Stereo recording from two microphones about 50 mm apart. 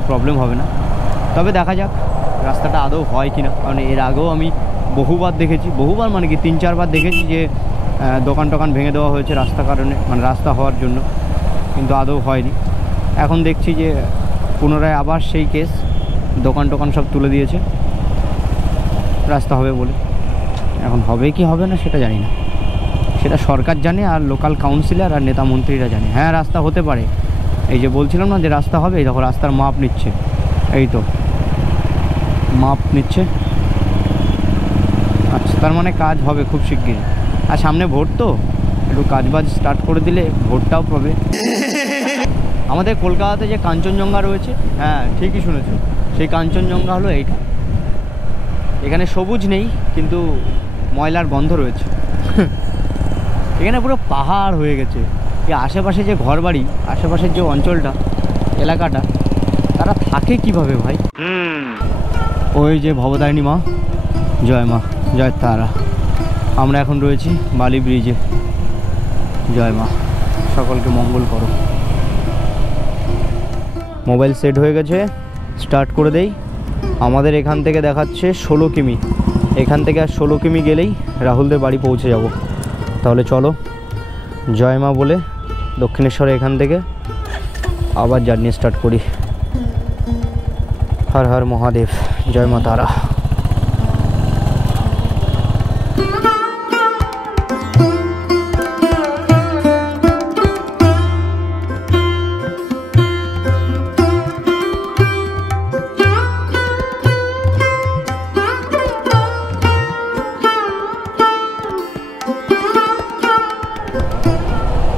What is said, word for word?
Problem হবে না। তবে দেখা যাক রাস্তাটা আদৌ হয় কি না, কারণ এর আগেও আমি বহুবার দেখেছি, বহুবার মানে কি তিন চারবার দেখেছি যে দোকান টোকান ভেঙে দেওয়া হয়েছে রাস্তা কারণে, মানে রাস্তা হওয়ার জন্য, কিন্তু আদৌ হয়নি। এখন দেখছি যে পুনরায় আবার সেই কেস, দোকান টোকান সব তুলে দিয়েছে রাস্তা হবে বলে। এখন হবে কি হবে না সেটা জানি না, সেটা সরকার জানে আর লোকাল কাউন্সিলর আর নেতা মন্ত্রীরা জানে। হ্যাঁ রাস্তা হতে পারে, এই যে বলছিলাম না যে রাস্তা হবে, দেখো রাস্তার মাপ নিচ্ছে, এই তো মাপ নিচ্ছে। আচ্ছা, তার মানে কাজ হবে খুব শিগগিরই। আর সামনে ভোট তো, একটু কাজবাজ স্টার্ট করে দিলে ভোটটাও পাবে। আমাদের কলকাতাতে যে কাঞ্চনজঙ্ঘা রয়েছে, হ্যাঁ ঠিকই শুনেছো, সেই কাঞ্চনজঙ্ঘা হলো এইটা। এখানে সবুজ নেই কিন্তু ময়লার গন্ধ রয়েছে। এখানে পুরো পাহাড় হয়ে গেছে। এই আশেপাশে যে ঘরবাড়ি, আশেপাশের যে অঞ্চলটা, এলাকাটা, তারা থাকে কিভাবে ভাই? ওই যে ভবতারিণী মা, জয় মা, জয় তারা। আমরা এখন রয়েছি বালি ব্রিজে। জয় মা, সকলকে মঙ্গল করো। মোবাইল সেট হয়ে গেছে, স্টার্ট করে দেই। আমাদের এখান থেকে দেখাচ্ছে ষোলো কিমি, এখান থেকে আর ষোলো কিমি গেলেই রাহুলদের বাড়ি পৌঁছে যাব। তাহলে চলো জয় মা বলে দক্ষিণেশ্বরে এখান থেকে আবার জার্নি স্টার্ট করি। হর হর মহাদেব, জয় মা তারা।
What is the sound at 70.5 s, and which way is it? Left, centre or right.
Speech, right.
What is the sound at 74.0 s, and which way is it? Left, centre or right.
Speech, centre.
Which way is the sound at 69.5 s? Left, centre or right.
Centre.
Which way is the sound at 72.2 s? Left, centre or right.
Centre.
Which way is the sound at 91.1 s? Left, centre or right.
Centre.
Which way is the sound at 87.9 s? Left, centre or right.
Centre.